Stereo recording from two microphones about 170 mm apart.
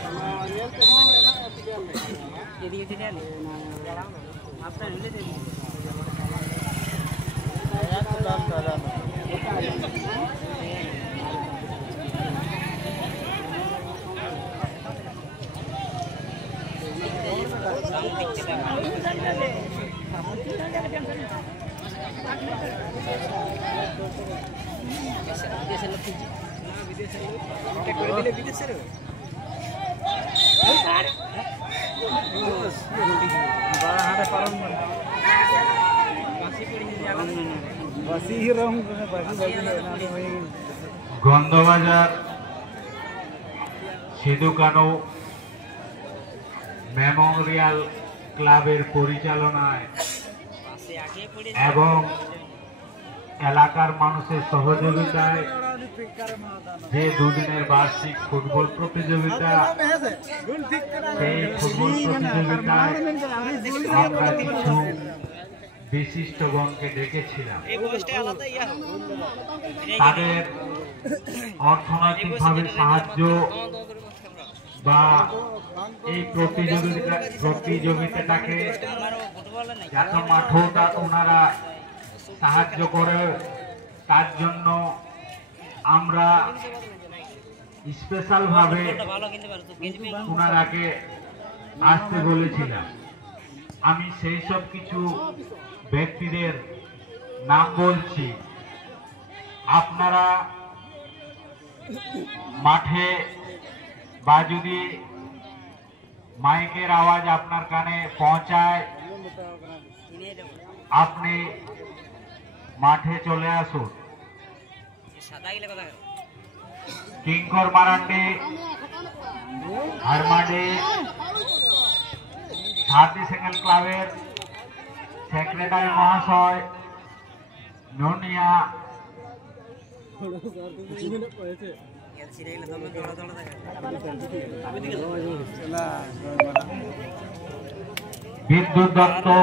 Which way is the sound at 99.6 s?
60° right (ahead or behind).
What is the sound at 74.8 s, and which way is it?
A man's voice, 65° right (ahead or behind).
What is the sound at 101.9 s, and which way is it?
A man's voice, 35° right (ahead or behind).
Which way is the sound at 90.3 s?
65° right (ahead or behind).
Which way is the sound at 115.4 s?
40° left (ahead or behind).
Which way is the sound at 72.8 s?
45° right (ahead or behind).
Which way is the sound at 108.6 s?
5° right (ahead or behind).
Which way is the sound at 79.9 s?
60° right (ahead or behind).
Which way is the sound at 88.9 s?
50° left (ahead or behind).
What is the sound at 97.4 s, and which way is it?
A man's voice, 55° right (ahead or behind).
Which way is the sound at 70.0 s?
35° right (ahead or behind).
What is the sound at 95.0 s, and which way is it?
A man's voice, 35° right (ahead or behind).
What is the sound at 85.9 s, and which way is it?
A man's voice, 60° right (ahead or behind).